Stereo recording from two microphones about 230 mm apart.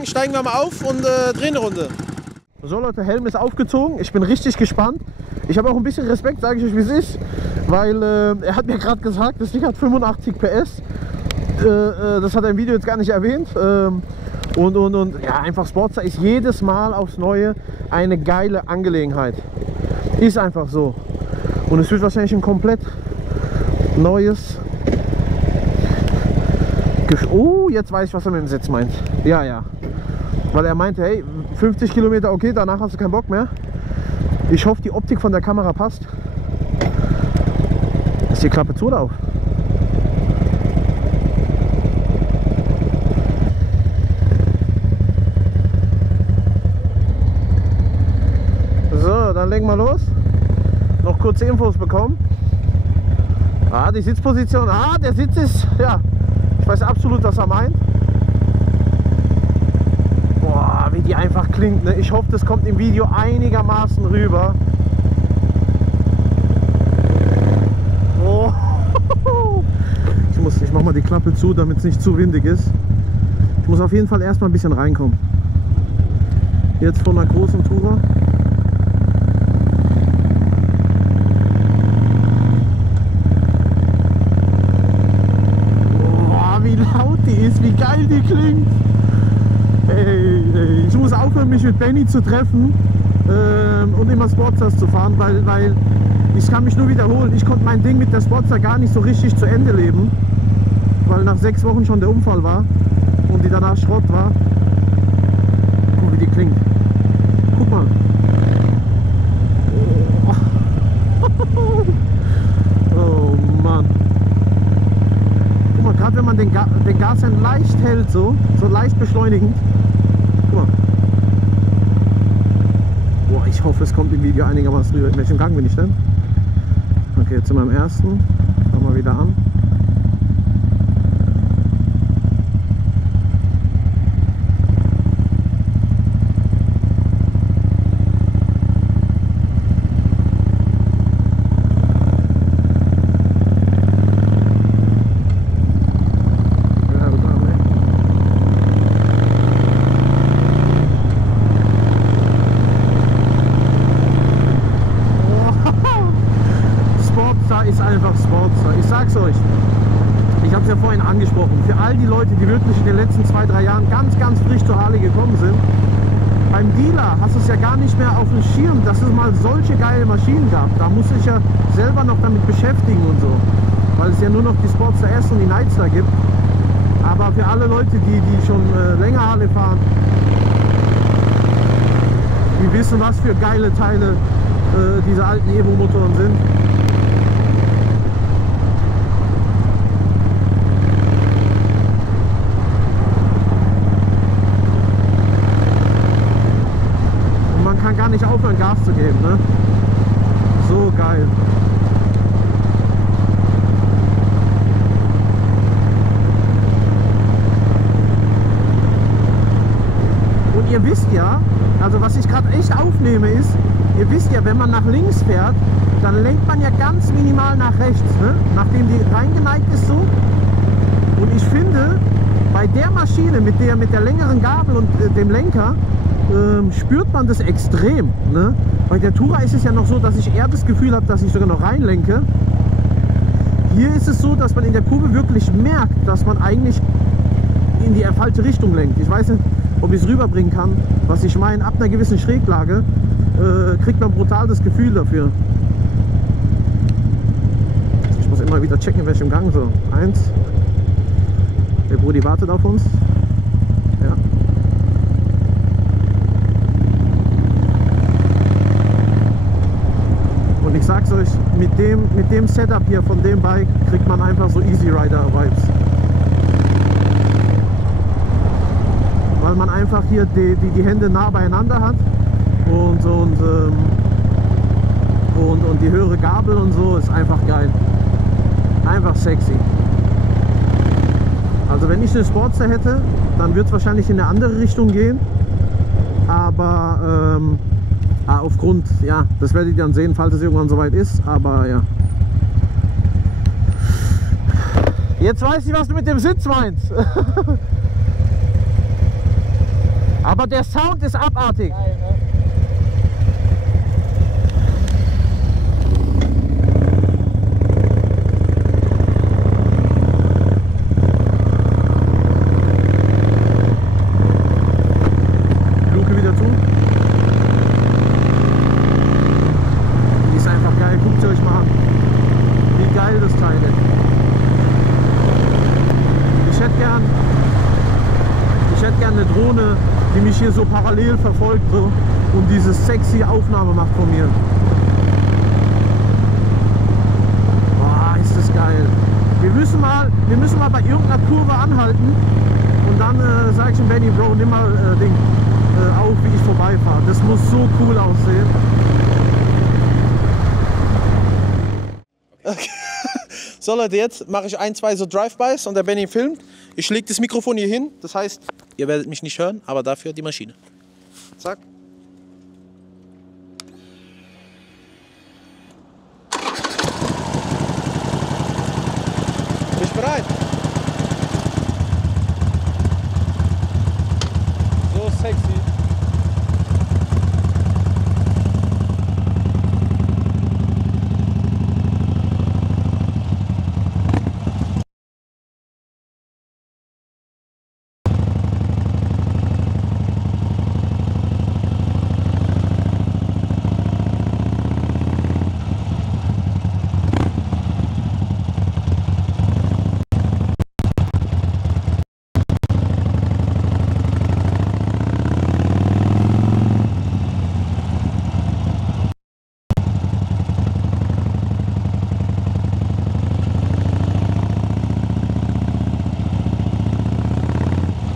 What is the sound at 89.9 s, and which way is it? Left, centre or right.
Vehicle, right.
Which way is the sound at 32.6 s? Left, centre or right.
Right.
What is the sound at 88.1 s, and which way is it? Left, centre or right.
Vehicle, right.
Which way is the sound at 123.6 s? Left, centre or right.
Right.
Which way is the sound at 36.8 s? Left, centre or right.
Right.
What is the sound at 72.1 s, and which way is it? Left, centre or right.
Speech, right.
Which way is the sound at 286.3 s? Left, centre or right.
Right.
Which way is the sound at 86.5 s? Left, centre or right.
Right.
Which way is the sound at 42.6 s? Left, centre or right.
Right.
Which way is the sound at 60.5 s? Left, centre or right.
Right.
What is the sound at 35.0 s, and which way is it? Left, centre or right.
Speech, right.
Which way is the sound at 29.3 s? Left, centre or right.
Right.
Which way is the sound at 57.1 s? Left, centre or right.
Right.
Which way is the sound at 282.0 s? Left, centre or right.
Right.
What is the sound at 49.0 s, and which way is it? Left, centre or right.
Vehicle, right.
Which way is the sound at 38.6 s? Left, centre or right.
Right.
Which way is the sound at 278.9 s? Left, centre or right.
Right.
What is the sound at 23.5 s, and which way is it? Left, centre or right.
Vehicle, right.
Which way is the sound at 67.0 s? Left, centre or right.
Right.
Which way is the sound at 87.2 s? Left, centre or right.
Right.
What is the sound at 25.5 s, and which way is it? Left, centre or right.
Vehicle, right.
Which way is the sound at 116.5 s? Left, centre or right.
Right.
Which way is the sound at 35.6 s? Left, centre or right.
Right.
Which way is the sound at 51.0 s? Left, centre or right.
Right.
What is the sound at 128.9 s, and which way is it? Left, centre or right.
Speech, right.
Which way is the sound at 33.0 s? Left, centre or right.
Right.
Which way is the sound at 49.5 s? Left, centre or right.
Right.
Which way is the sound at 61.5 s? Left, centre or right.
Right.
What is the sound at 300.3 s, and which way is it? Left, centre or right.
Speech, right.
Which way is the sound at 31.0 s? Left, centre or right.
Right.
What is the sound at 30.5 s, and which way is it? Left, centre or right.
Speech, right.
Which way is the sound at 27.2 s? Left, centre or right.
Right.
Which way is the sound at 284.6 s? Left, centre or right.
Right.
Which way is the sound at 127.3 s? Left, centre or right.
Right.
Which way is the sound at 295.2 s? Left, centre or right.
Right.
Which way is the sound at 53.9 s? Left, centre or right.
Right.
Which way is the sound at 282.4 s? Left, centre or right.
Right.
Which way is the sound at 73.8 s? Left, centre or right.
Right.